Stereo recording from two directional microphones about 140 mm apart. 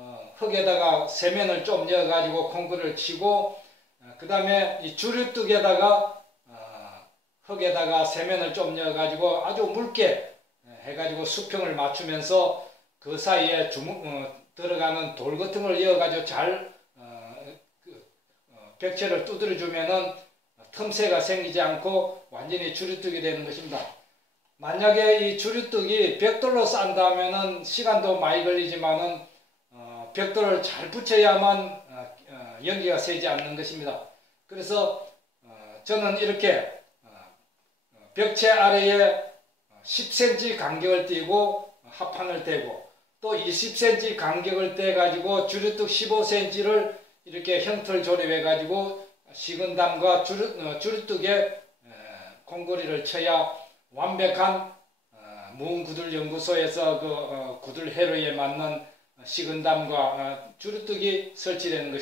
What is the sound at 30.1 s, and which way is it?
Speech, 15° right (ahead or behind).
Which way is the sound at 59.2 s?
20° right (ahead or behind).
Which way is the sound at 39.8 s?
15° right (ahead or behind).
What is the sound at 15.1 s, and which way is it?
Speech, 15° right (ahead or behind).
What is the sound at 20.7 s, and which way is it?
Speech, 15° right (ahead or behind).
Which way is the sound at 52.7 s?
15° right (ahead or behind).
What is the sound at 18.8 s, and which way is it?
Speech, 15° right (ahead or behind).